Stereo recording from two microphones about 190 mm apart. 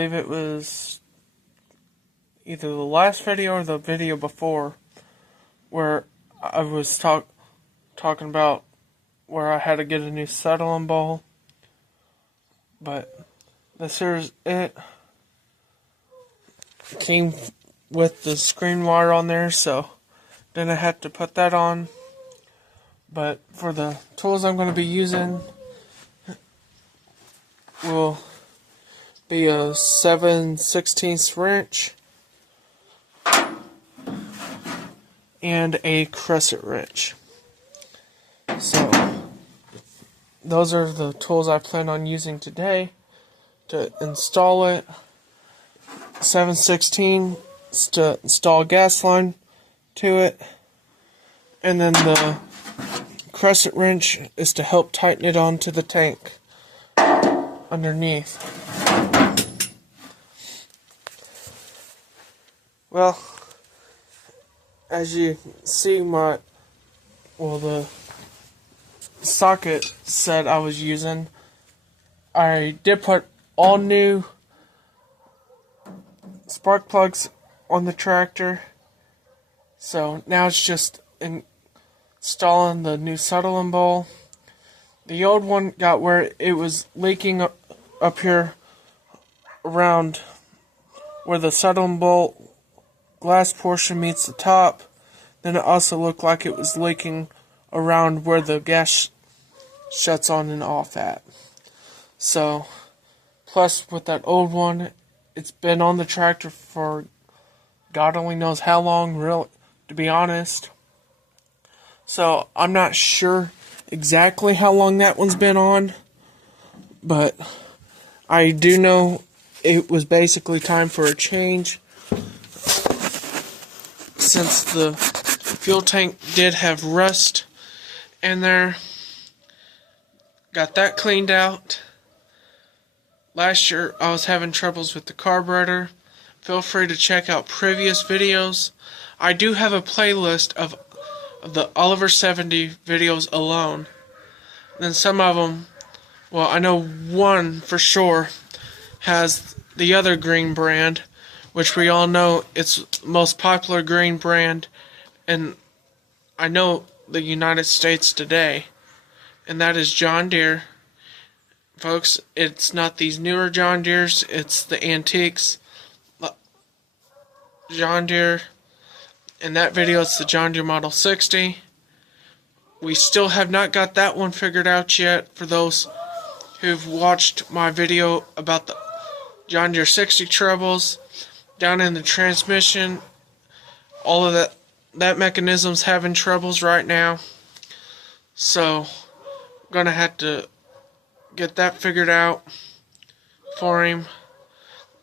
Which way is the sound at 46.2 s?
25° right (ahead or behind).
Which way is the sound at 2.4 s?
10° right (ahead or behind).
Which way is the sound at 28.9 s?
25° right (ahead or behind).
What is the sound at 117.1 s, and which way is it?
Speech, 25° right (ahead or behind).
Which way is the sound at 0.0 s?
10° right (ahead or behind).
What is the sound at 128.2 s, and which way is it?
Speech, centre (ahead or behind).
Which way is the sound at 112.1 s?
10° right (ahead or behind).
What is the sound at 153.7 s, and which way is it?
Speech, 5° right (ahead or behind).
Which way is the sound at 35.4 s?
5° right (ahead or behind).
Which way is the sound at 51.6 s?
40° right (ahead or behind).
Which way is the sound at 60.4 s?
30° right (ahead or behind).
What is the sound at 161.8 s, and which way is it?
Speech, 5° right (ahead or behind).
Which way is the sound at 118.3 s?
15° right (ahead or behind).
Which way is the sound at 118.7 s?
25° right (ahead or behind).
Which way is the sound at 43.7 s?
20° right (ahead or behind).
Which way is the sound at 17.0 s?
30° right (ahead or behind).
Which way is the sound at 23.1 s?
10° right (ahead or behind).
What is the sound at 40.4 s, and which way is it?
Speech, 20° right (ahead or behind).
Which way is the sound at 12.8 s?
10° right (ahead or behind).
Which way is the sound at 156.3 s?
5° right (ahead or behind).